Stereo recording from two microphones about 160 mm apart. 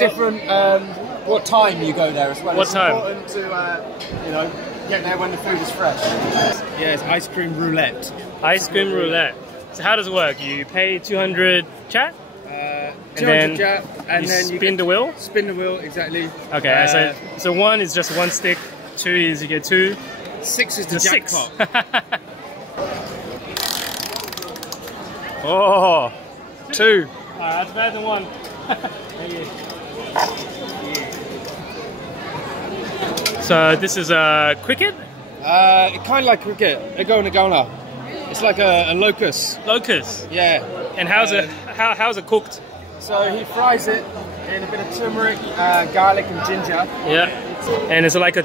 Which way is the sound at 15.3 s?
60° left (ahead or behind).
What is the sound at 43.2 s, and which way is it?
Speech, 45° right (ahead or behind).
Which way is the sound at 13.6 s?
65° left (ahead or behind).